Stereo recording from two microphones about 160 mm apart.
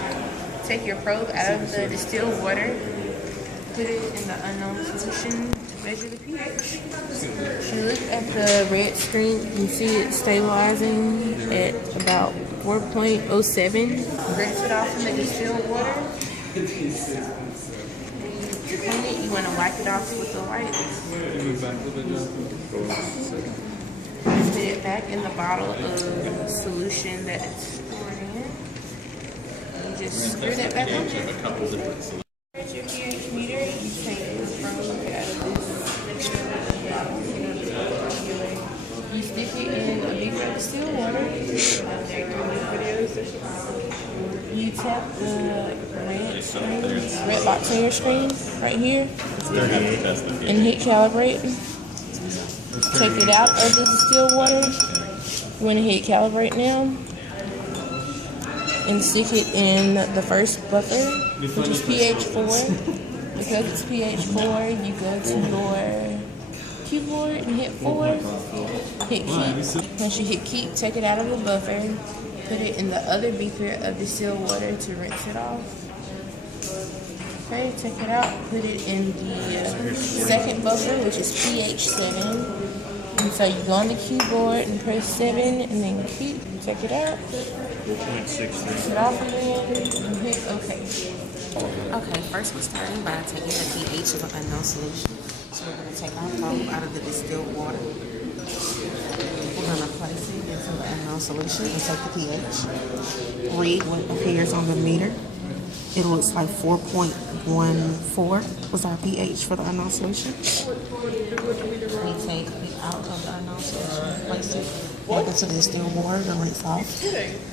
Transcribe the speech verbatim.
Take your probe out of the distilled water, put it in the unknown solution to measure the pH. If you look at the red screen, you can see it stabilizing at about four point oh seven. Rinse it off in the distilled water. When you clean it, you want to wipe it off with the wipe. Put it back in the bottle of solution that it's stored in. You just screw that back on. Here's your pH meter. You take the probe out of this. You stick it in a big cup of distilled water. You tap the red screen, red box on your screen right here, and hit calibrate. Take it out of the distilled water. You want to hit calibrate now, and stick it in the first buffer, which is pH four. Because it's pH four, you go to your keyboard and hit four. Hit keep. Once you hit keep, take it out of the buffer. Put it in the other beaker of distilled water to rinse it off. Okay, take it out. Put it in the uh, second buffer, which is pH seven. And so you go on the keyboard and press seven, and then keep. Take it out. four point six three. Rinse it off again and hit OK. Okay, first we're starting by taking the pH of an unknown solution. So we're going to take our probe out of the distilled water. We're going to place it into the unknown solution and take the pH. Read what appears on the meter. It looks like four point one four was our pH for the unknown solution. We take it out of the unknown solution, place it back into the distilled water to rinse off.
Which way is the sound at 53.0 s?
30° right (ahead or behind).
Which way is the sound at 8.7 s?
30° left (ahead or behind).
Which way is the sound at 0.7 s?
5° left (ahead or behind).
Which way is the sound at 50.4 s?
35° right (ahead or behind).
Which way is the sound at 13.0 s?
35° left (ahead or behind).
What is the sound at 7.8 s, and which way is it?
Speech, 15° left (ahead or behind).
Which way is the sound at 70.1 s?
35° right (ahead or behind).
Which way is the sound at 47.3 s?
35° right (ahead or behind).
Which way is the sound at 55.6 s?
40° right (ahead or behind).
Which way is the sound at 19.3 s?
15° left (ahead or behind).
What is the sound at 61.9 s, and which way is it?
A woman's voice, 30° right (ahead or behind).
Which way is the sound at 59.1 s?
25° right (ahead or behind).